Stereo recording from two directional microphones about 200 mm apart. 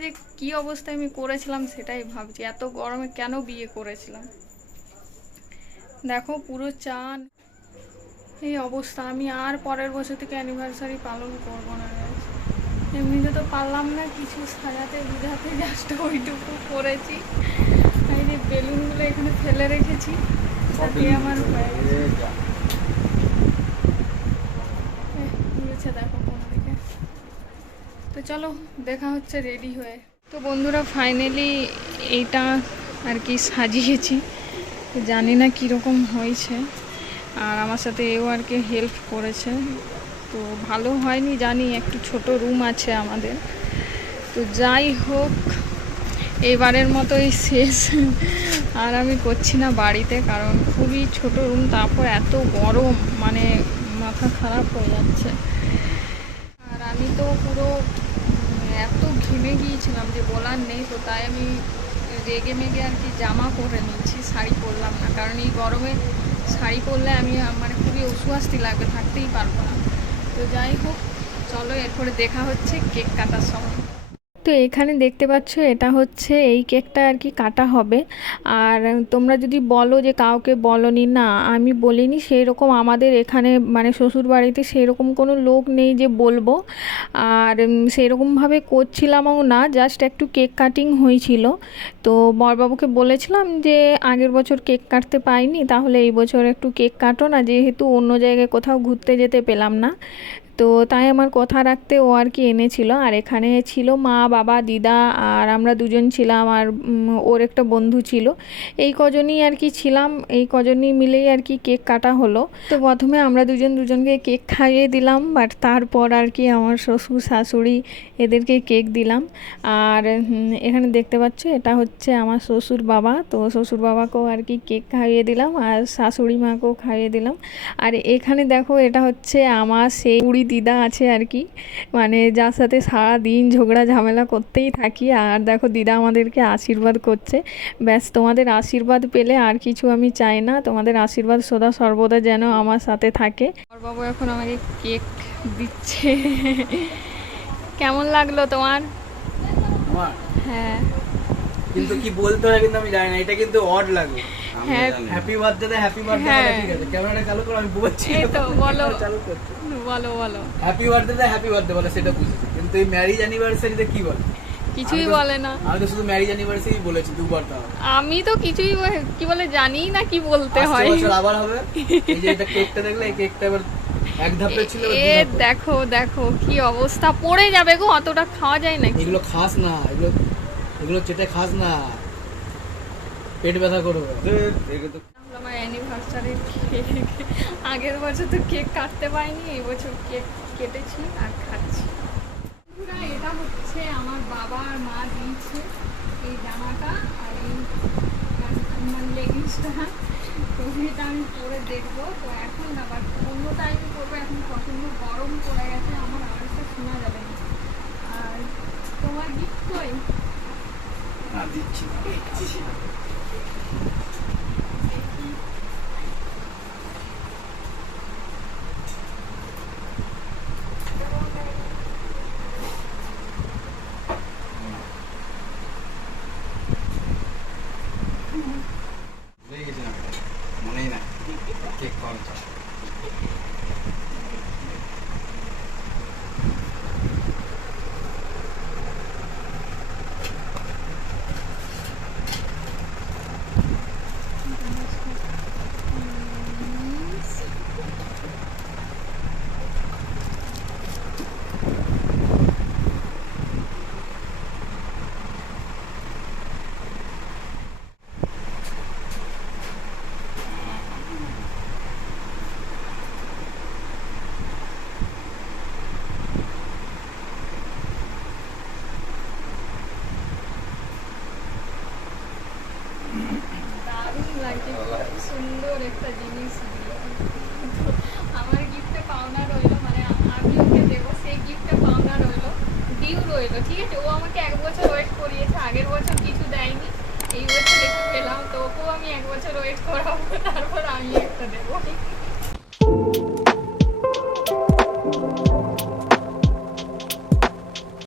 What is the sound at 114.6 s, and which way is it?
Speech, 45° left (ahead or behind).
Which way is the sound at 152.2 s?
5° left (ahead or behind).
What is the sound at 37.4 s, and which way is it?
Speech, 5° right (ahead or behind).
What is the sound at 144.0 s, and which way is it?
Speech, centre (ahead or behind).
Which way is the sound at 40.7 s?
Centre (ahead or behind).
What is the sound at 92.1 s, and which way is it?
Speech, 45° left (ahead or behind).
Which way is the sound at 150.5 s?
5° left (ahead or behind).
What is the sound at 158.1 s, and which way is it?
Speech, 5° left (ahead or behind).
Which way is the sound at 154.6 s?
Centre (ahead or behind).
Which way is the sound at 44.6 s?
10° right (ahead or behind).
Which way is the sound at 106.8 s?
35° left (ahead or behind).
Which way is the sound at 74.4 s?
45° left (ahead or behind).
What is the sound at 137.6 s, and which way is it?
A woman's voice, 45° left (ahead or behind).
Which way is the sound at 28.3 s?
Centre (ahead or behind).